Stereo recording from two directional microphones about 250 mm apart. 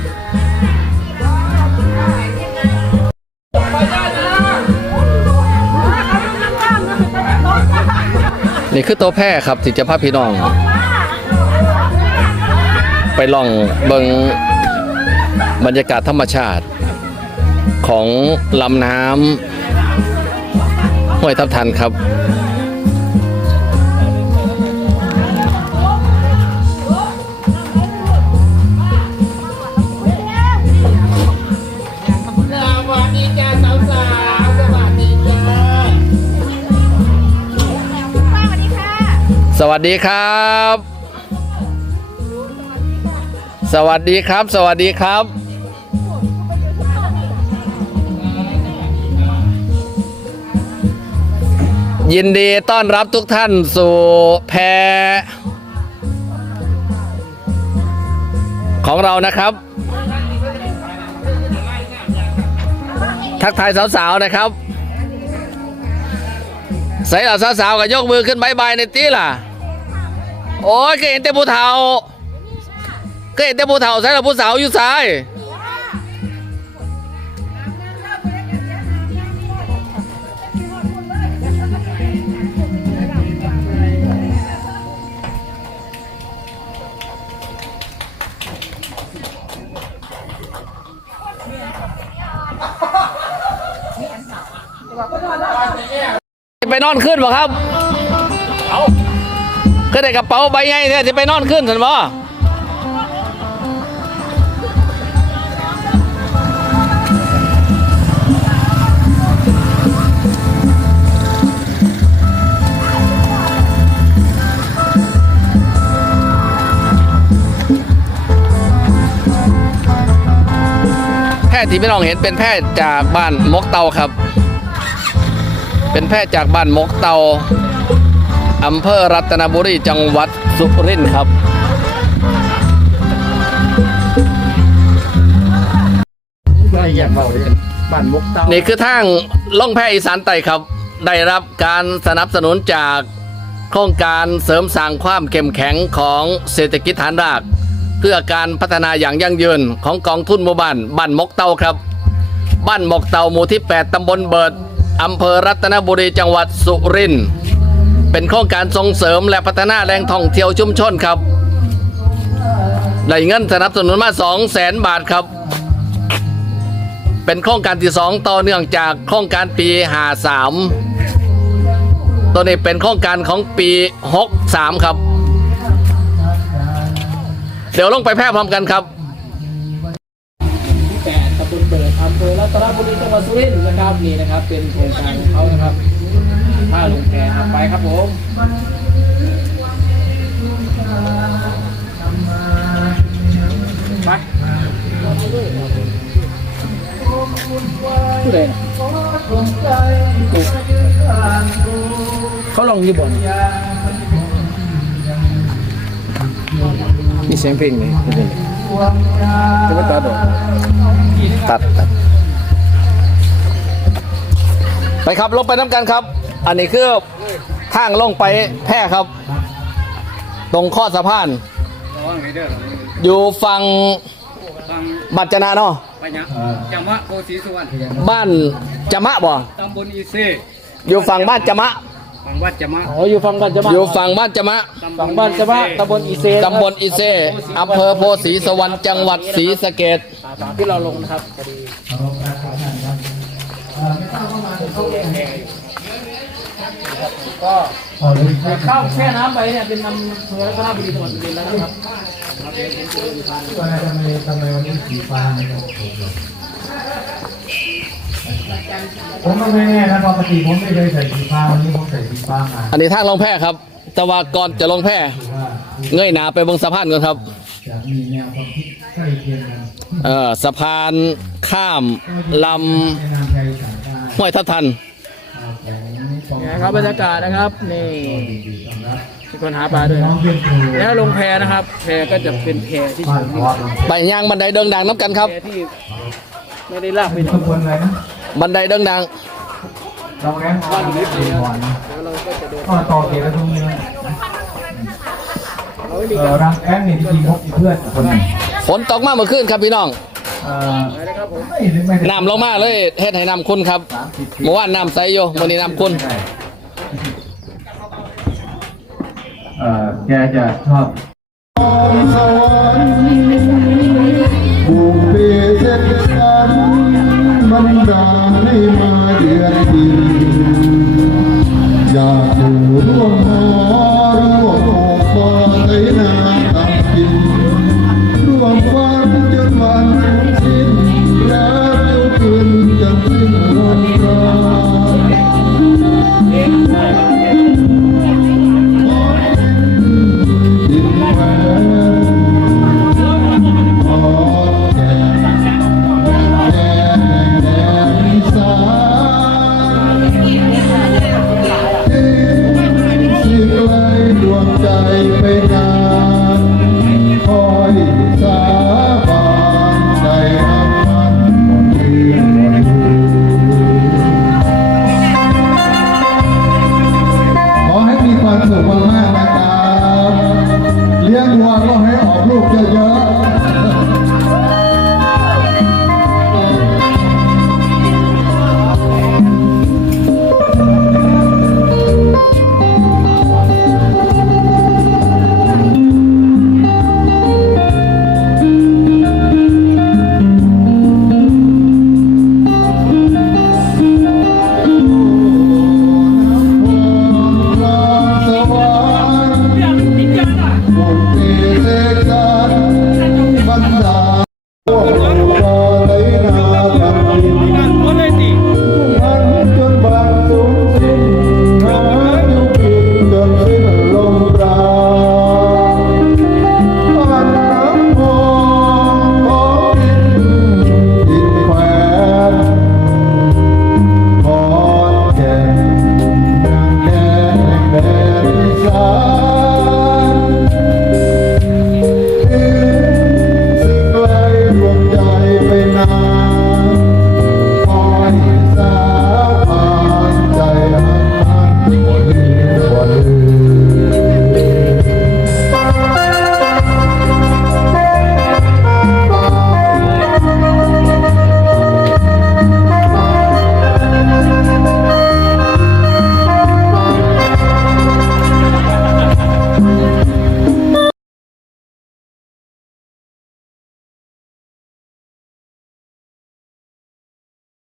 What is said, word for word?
นี่คือตัวแพร่ครับที่จะพาพี่น้องไปลองเบิ่งบรรยากาศธรรมชาติของลำน้ำห้วยทับทันครับสวัสดีครับสวัสดีครับสวัสดีครับยินดีต้อนรับทุกท่านสู่แพของเรานะครับทักทายสาวๆนะครับใส่เอาสาวๆก็ยกมือขึ้นบายบายในตีล่ะโอ้ยก็เห็นแต่ผู้เฒ่าก็เห็นแต่ผู้เฒ่าใส่เอาผู้สาวอยู่ซ้ายไปนอนขึ้นบ่ครับเอาก็ได้กระเป๋าใบใหญ่เนี่ยจะไปนอนขึ้นสันบ่แพทย์ที่พี่น้องเห็นเป็นแพทย์จากบ้านมกเตาครับเป็นแพทย์จากบ้านมกเตาอำเภอรัตนบุรีจังหวัดสุรินทร์ครับนี่คือทางล่องแพอีสานใต้ครับได้รับการสนับสนุนจากโครงการเสริมสร้างความเข้มแข็งของเศรษฐกิจฐานรากเพื่อการพัฒนาอย่างยั่งยืนของกองทุนหมู่บ้านบ้านมกเตาครับบ้านมกเตาหมู่ที่แปดตำบลเบิดอำเภอรัตนบุรีจังหวัดสุรินทร์เป็นโครงการส่งเสริมและพัฒนาแหล่งท่องเที่ยวชุมชนครับได้เงินสนับสนุนมา สองแสน บาทครับเป็นโครงการที่สองต่อเนื่องจากโครงการปีห้าสามตัวนี้เป็นโครงการของปีหกสามครับเดี๋ยวลงไปแพร่พร้อมกันครับแปดตำบลเบิดอำเภอรัตนบุรีจังหวัดสุรินทร์นะครับนี่นะครับเป็นโครงการของเขานะครับถ้าลงแพไปครับผมไปผู้ใดเขาลองยี่บ่นมีเสียงเพลงไหมจะไม่ตัดหรอตัดตัดไปครับลงไปน้ำกันครับอันนี้คือทางลงไปแพร่ครับตรงข้อสะพานอยู่ฝั่งบัจจนาเนาะจามะโกศรีสุวรรณบ้านจามะบ่ตำบลอีเซอยู่ฝั่งบ้านจามะฝั่งบ้านจามะอ๋ออยู่ฝั่งบ้านจามะอยู่ฝั่งบ้านจามะฝั่งบ้านจามะตำบลอีเซตำบลอีเซอำเภอโพธิ์ศรีสุวรรณจังหวัดศรีสะเกษที่เราลงครับ ขอบคุณครับท่านครับไม่ทราบว่ามาถึงเข้าไปไหนก็เข้าแช่น้ำไปเนี่ยเป็นน้ำเชื้อพระราชบุรีจังหวัดสุรินทร์แล้วนะครับทำไมทำไมทำไมวันนี้สีฟ้านะครับผมก็ไม่แน่นะปกติผมไม่เคยใส่สีฟ้าวันนี้ผมใส่สีฟ้ามาอันนี้ทางลงแพร่ครับแต่ว่าก่อนจะลงแพร่เงยหน้าไปบนสะพานก่อนครับจะมีแนวความคิดใกล้เคียงกันเอ่อสะพานข้ามลำห้วยทับทันนะครับบรรยากาศนะครับนี่มีคนหาปลาด้วยนะแล้วลงแพนะครับแพก็จะเป็นแพที่สูงใบยางบันไดเดินดังน้ำกันครับที่ไม่ได้ลากไปไหนบันไดเดินดังเราแง้มบ้านนิดเดียวแล้วเราก็จะเดินก็ต่อเกี่ยวกับตรงนี้นะรังแอนนี่จริงๆพบเพื่อนคนนึงฝนตกมากเมื่อคืนครับพี่น้องน้ำลงมาเลยเฮ็ดให้น้ำคุณครับเมื่อวานน้ำใสอยู่วันนี้น้ำคุณแกจะชอบผูกเปเส้นกันมันดาให้มาเดือนดินอยากอยู่ร่วมหอร่วมโอบกอดในนาตักกินร่วมวันจนวันสิ้นรักจนคืนจนสิ้นวันรักดินแผ่ขอแก่แก่แก่อีสานสิ่งไกลดวงใจไปนานคอยสาบานใจหักมันหมดเรียนหมดขอให้มีความสุขมากๆนะครับเลี้ยงวัวก็ให้ออกลูกเยอะๆ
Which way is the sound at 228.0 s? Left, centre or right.
Centre.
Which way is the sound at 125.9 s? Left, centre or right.
Centre.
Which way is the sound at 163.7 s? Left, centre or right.
Centre.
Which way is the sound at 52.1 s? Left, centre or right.
Centre.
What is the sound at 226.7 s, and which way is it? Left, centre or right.
Speech, right.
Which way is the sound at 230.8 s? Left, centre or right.
Centre.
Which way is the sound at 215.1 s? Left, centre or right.
Centre.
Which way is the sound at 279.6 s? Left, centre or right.
Left.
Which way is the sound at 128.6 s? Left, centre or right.
Centre.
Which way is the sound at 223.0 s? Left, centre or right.
Centre.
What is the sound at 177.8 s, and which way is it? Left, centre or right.
Speech, centre.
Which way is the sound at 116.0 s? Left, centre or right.
Centre.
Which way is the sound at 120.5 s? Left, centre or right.
Centre.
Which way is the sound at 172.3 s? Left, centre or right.
Centre.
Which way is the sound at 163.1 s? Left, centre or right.
Centre.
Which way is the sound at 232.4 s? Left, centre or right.
Right.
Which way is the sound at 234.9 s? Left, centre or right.
Centre.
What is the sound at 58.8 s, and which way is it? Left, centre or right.
Music, centre.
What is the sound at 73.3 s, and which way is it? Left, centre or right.
Speech, centre.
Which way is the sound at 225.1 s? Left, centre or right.
Centre.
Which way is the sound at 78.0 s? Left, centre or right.
Left.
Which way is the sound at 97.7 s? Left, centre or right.
Left.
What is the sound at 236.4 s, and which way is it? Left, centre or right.
A man's voice, centre.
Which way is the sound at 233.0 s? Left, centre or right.
Right.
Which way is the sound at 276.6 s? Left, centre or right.
Left.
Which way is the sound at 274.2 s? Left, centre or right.
Left.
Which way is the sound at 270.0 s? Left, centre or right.
Left.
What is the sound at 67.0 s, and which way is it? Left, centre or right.
A man's voice, centre.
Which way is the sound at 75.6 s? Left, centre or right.
Centre.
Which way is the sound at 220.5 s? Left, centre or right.
Centre.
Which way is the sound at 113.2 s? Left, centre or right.
Centre.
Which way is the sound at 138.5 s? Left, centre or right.
Centre.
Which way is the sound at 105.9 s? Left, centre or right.
Centre.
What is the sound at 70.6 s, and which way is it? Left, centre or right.
Speech, centre.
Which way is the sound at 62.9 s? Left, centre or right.
Centre.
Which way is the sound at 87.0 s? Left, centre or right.
Left.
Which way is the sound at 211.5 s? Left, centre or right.
Centre.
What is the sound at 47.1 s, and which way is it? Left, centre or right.
Music, left.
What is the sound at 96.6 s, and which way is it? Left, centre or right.
Speech, centre.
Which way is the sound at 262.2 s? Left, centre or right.
Centre.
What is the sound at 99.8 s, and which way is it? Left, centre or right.
A man's voice, centre.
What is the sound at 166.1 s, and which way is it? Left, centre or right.
Music, centre.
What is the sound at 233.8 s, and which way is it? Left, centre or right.
Speech, centre.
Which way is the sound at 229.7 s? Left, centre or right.
Right.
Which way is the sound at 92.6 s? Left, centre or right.
Centre.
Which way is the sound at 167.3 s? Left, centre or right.
Centre.